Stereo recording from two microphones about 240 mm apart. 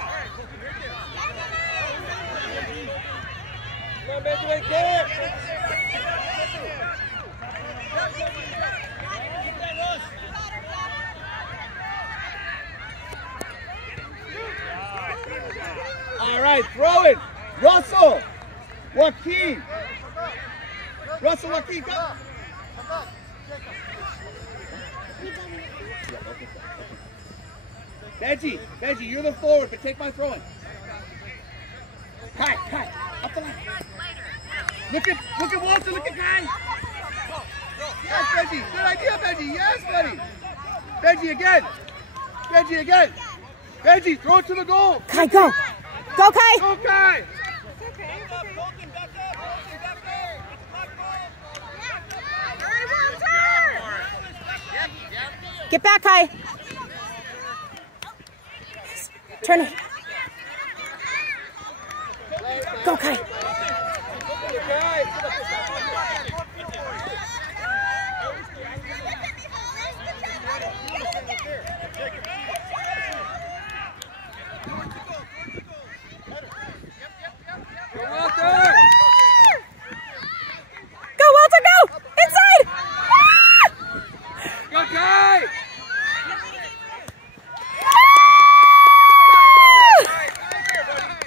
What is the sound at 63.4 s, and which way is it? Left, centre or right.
Run, left.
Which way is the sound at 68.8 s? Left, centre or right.
Right.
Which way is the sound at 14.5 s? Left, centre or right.
Left.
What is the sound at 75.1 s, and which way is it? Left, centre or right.
Run, left.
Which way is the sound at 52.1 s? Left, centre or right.
Left.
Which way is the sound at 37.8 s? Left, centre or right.
Left.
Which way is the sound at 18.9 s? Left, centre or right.
Left.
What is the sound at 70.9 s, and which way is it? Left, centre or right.
Run, right.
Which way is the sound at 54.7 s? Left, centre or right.
Centre.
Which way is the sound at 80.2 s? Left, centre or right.
Left.